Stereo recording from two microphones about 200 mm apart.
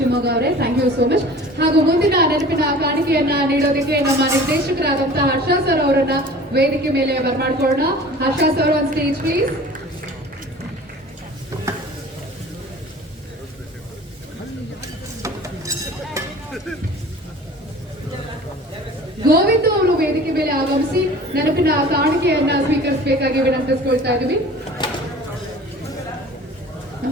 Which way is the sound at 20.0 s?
50° right (ahead or behind).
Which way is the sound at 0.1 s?
55° right (ahead or behind).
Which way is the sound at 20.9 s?
50° right (ahead or behind).